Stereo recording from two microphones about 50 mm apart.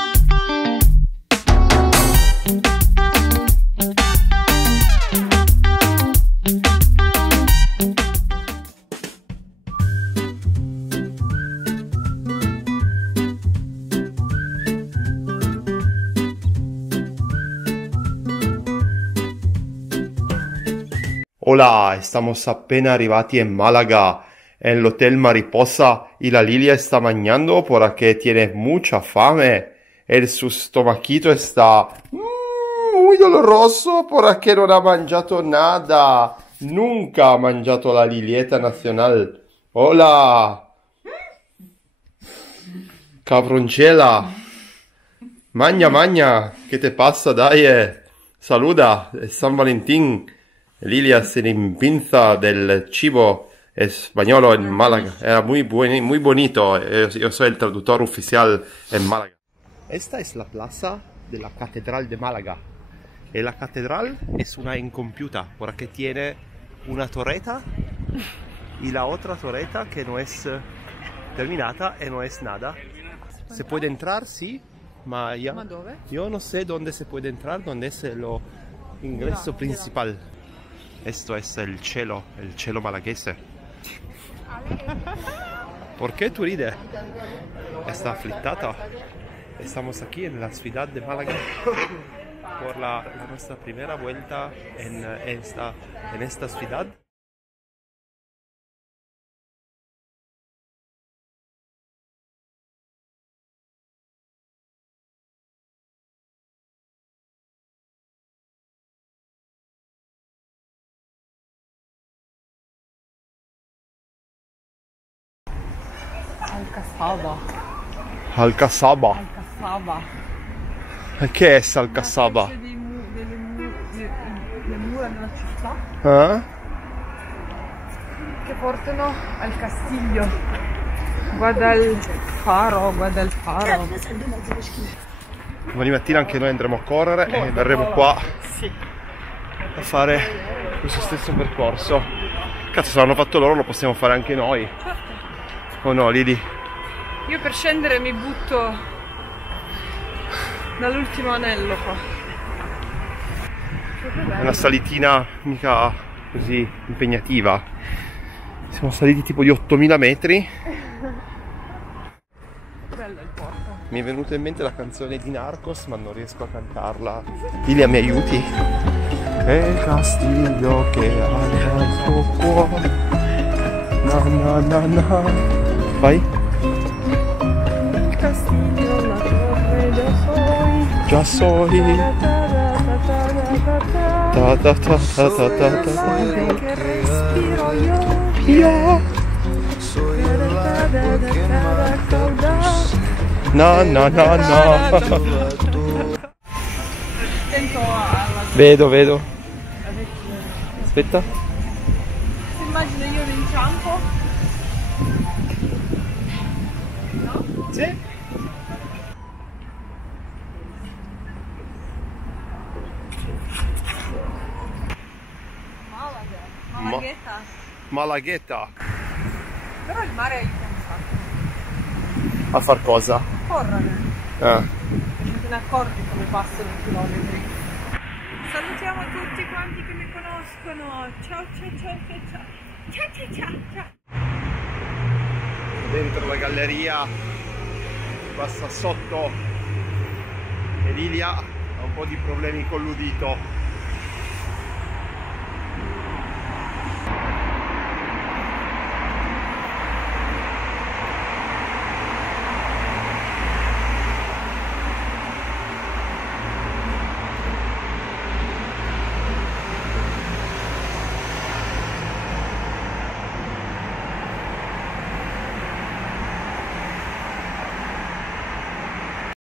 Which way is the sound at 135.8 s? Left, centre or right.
Centre.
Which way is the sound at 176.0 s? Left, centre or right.
Centre.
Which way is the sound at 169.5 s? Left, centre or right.
Centre.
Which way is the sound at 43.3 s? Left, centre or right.
Right.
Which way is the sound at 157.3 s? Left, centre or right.
Right.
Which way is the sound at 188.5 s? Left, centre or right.
Centre.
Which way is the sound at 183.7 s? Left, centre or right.
Centre.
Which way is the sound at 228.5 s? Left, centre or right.
Centre.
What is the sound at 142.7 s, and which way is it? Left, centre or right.
Speech, centre.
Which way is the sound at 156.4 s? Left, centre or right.
Right.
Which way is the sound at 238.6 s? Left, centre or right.
Right.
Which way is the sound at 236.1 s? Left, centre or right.
Right.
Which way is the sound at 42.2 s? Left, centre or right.
Right.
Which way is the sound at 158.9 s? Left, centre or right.
Right.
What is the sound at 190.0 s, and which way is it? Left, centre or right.
Music, centre.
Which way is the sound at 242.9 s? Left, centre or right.
Right.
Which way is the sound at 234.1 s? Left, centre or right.
Right.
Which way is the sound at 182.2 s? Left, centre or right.
Centre.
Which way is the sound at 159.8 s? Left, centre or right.
Centre.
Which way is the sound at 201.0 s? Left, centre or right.
Right.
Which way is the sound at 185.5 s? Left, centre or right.
Centre.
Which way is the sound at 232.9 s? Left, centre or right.
Right.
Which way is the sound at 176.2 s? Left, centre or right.
Centre.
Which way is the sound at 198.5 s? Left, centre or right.
Right.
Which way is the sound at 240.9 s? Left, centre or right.
Right.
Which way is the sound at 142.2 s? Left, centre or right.
Centre.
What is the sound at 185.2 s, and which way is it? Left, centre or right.
Speech, centre.